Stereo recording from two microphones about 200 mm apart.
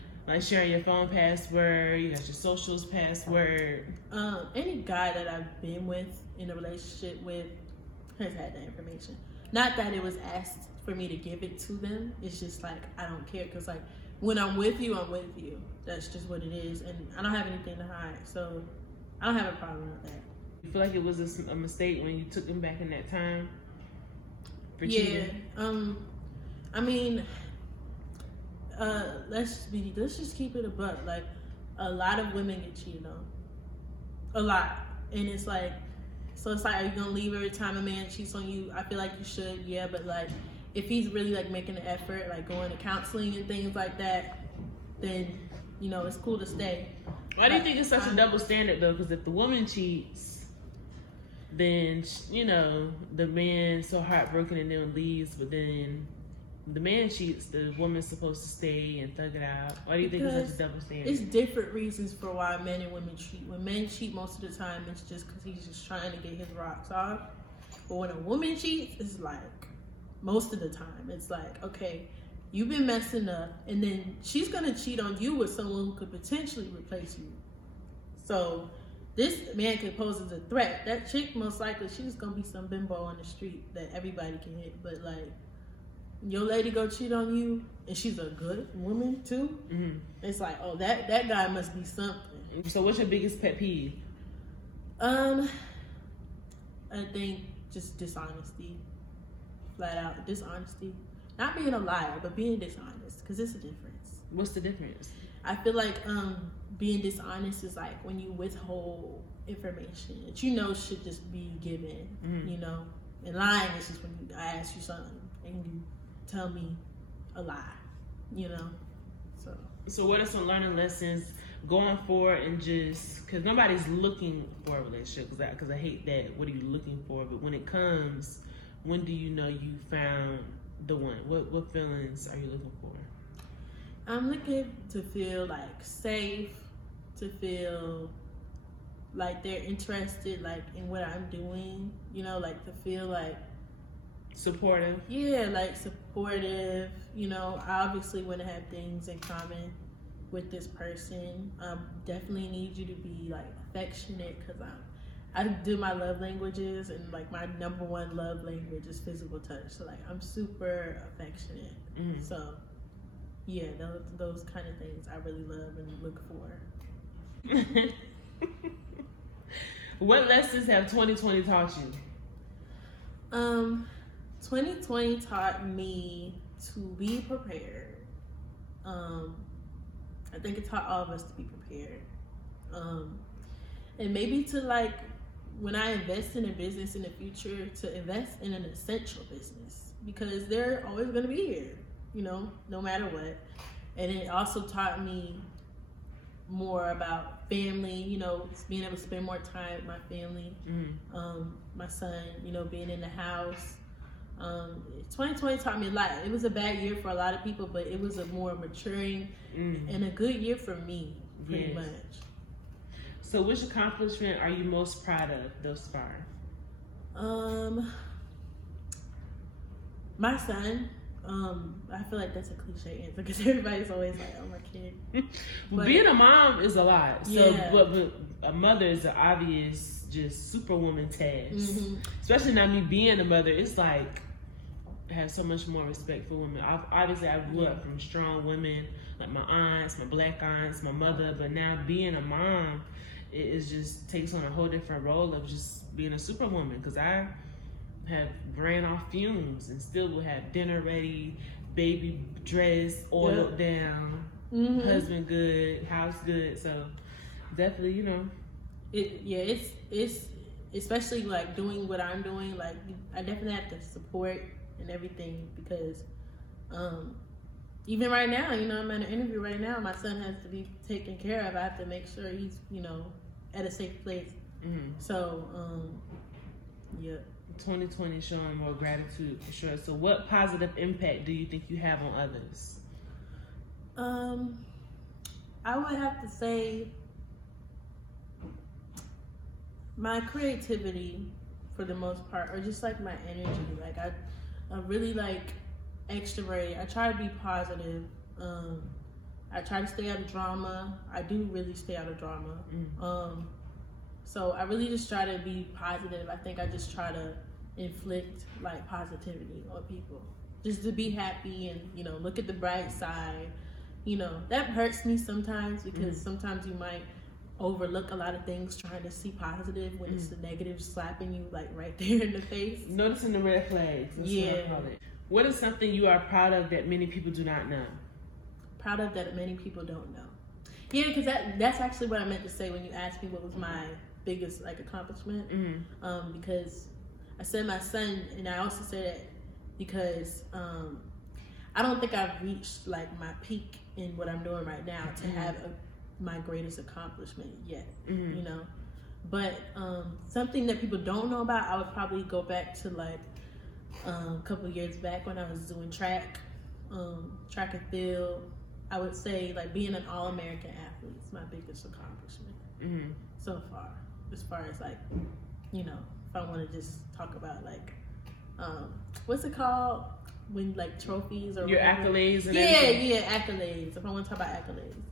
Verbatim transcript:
Like sharing your phone password, you got your socials password. Um, any guy that I've been with in a relationship with has had that information. Not that it was asked for me to give it to them. It's just like, I don't care. Because like, when I'm with you, I'm with you. That's just what it is. And I don't have anything to hide. So I don't have a problem with that. You feel like it was a, a mistake when you took him back in that time? For yeah. Cheating? Um, I mean, uh, let's be, let's just keep it a buck. Like, a lot of women get cheated on. A lot. And it's like, so it's like, are you gonna leave every time a man cheats on you? I feel like you should, yeah, but like, if he's really like making an effort, like going to counseling and things like that, then, you know, it's cool to stay. Why do you think it's such a double standard though? Because if the woman cheats, then, you know, the man's so heartbroken and then leaves, but then the man cheats, the woman's supposed to stay and thug it out. Why do you because think it's such a double standard? It's different reasons for why men and women cheat. When men cheat, most of the time, it's just because he's just trying to get his rocks off. But when a woman cheats, it's like, most of the time, it's like, okay, you've been messing up, and then she's gonna cheat on you with someone who could potentially replace you. So this man can pose as a threat. That chick, most likely, she's gonna be some bimbo on the street that everybody can hit. But like, your lady go cheat on you, and she's a good woman too. Mm-hmm. It's like, oh, that that guy must be something. So what's your biggest pet peeve? Um, I think just dishonesty. Flat out dishonesty. Not being a liar, but being dishonest, because it's a difference. What's the difference? I feel like um being dishonest is like when you withhold information that you know should just be given. Mm-hmm. You know, and lying is just when you, I ask you something and you tell me a lie. You know, so. So what are some learning lessons going forward, and just because nobody's looking for a relationship, because I, because I hate that. What are you looking for? But when it comes, when do you know you found the one? What what feelings are you looking for? I'm looking to feel like safe, to feel like they're interested like in what I'm doing, you know, like to feel like supportive. Yeah, like supportive. You know, I obviously want to have things in common with this person. I um, definitely need you to be like affectionate, because I'm I do my love languages, and like my number one love language is physical touch. So like I'm super affectionate. Mm-hmm. So yeah, those, those kind of things I really love and look for. What lessons have twenty twenty taught you? Um, twenty twenty taught me to be prepared. Um, I think it taught all of us to be prepared. Um, and maybe to like, when I invest in a business in the future, to invest in an essential business, because they're always going to be here, you know, no matter what. And it also taught me more about family, you know, being able to spend more time with my family, mm-hmm. um, my son, you know, being in the house. Um, twenty twenty taught me a lot. It was a bad year for a lot of people, but it was a more maturing mm-hmm. and a good year for me, pretty yes. much. So which accomplishment are you most proud of thus far? Um, my son. Um, I feel like that's a cliche answer because everybody's always like, "Oh, my kid." But, being a mom is a lot. So, yeah. but, but a mother is an obvious, just superwoman task. Mm-hmm. Especially now me being a mother, it's like I have so much more respect for women. I've, obviously, I grew up from strong women, like my aunts, my black aunts, my mother. But now being a mom, it is just takes on a whole different role of just being a superwoman. Because I have ran off fumes and still will have dinner ready, baby dress, oiled yep. down, mm-hmm. husband good, house good. So definitely, you know, it yeah, it's it's especially like doing what I'm doing. Like I definitely have to support and everything because um, even right now, you know, I'm at an interview right now. My son has to be taken care of. I have to make sure he's you know at a safe place. Mm-hmm. So um, yeah. twenty twenty showing more gratitude for sure. So what positive impact do you think you have on others? Um, I would have to say my creativity for the most part, or just like my energy. Like I, I really like extroverted. I try to be positive. Um, I try to stay out of drama. I do really stay out of drama. Mm. Um, So I really just try to be positive. I think I just try to inflict like positivity on people, just to be happy and you know look at the bright side. You know that hurts me sometimes because mm-hmm. sometimes you might overlook a lot of things trying to see positive when mm-hmm. it's the negative slapping you like right there in the face. Noticing the red flags. That's yeah. what I call it. What is something you are proud of that many people do not know? Proud of that many people don't know. Yeah, because that that's actually what I meant to say when you asked me what was my biggest like accomplishment. Mm-hmm. Um, because I said my son, and I also said that because um, I don't think I've reached like my peak in what I'm doing right now to mm-hmm. have a, my greatest accomplishment yet. Mm-hmm. You know, but um, something that people don't know about, I would probably go back to like um, a couple years back when I was doing track, um, track and field. I would say like being an All-American athlete is my biggest accomplishment mm-hmm. so far. As far as like, you know, if I want to just talk about like, um, what's it called when like trophies or your whatever. Accolades and yeah, everything. yeah, accolades. If I want to talk about accolades,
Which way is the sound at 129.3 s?
50° left (ahead or behind).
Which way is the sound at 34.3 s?
Centre (ahead or behind).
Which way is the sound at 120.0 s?
40° left (ahead or behind).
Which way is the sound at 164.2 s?
Centre (ahead or behind).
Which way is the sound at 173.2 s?
Centre (ahead or behind).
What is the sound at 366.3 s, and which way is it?
A woman's voice, centre (ahead or behind).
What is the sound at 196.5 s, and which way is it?
A man's voice, centre (ahead or behind).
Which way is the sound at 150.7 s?
Centre (ahead or behind).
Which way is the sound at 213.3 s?
45° left (ahead or behind).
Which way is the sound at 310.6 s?
Centre (ahead or behind).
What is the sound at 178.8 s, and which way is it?
Speech, centre (ahead or behind).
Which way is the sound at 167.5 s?
45° left (ahead or behind).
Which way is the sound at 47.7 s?
50° left (ahead or behind).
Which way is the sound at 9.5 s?
Centre (ahead or behind).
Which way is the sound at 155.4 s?
5° left (ahead or behind).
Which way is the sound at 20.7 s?
50° left (ahead or behind).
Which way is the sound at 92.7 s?
45° left (ahead or behind).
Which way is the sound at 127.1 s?
50° left (ahead or behind).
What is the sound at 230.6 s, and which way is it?
A woman's voice, 50° left (ahead or behind).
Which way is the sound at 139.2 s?
Centre (ahead or behind).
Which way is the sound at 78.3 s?
Centre (ahead or behind).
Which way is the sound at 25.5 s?
Centre (ahead or behind).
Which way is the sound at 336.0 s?
Centre (ahead or behind).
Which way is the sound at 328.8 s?
Centre (ahead or behind).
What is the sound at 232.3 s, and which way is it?
A woman's voice, 55° left (ahead or behind).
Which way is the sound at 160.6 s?
5° left (ahead or behind).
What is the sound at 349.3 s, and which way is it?
Speech, centre (ahead or behind).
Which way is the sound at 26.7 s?
Centre (ahead or behind).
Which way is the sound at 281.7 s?
50° left (ahead or behind).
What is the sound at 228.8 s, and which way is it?
A woman's voice, 50° left (ahead or behind).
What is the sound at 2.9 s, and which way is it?
Speech, 45° left (ahead or behind).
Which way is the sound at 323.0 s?
45° left (ahead or behind).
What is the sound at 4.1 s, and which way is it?
Speech, centre (ahead or behind).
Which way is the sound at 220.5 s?
5° left (ahead or behind).